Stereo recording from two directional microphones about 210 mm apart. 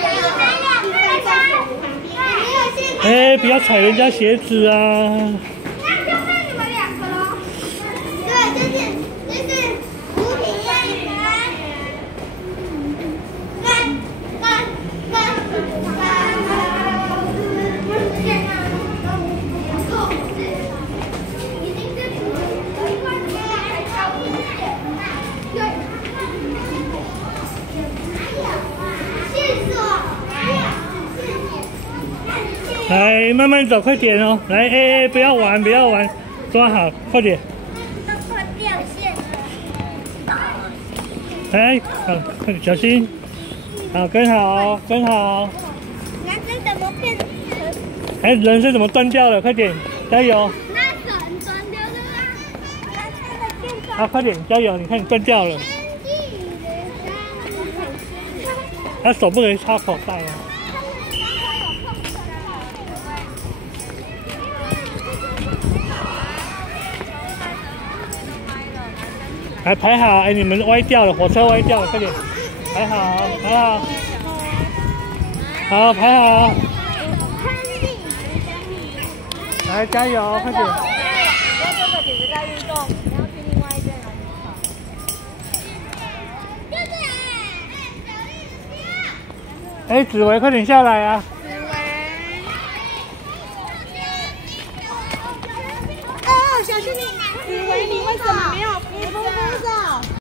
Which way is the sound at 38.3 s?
60° right (ahead or behind).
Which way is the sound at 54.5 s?
30° right (ahead or behind).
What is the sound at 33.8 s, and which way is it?
Speech, 25° right (ahead or behind).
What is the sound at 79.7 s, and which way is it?
Speech, 10° left (ahead or behind).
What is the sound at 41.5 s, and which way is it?
Speech, 50° right (ahead or behind).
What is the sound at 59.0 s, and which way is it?
Speech, 45° right (ahead or behind).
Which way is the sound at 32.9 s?
35° right (ahead or behind).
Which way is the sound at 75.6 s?
25° left (ahead or behind).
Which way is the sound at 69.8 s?
30° left (ahead or behind).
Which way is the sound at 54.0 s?
15° right (ahead or behind).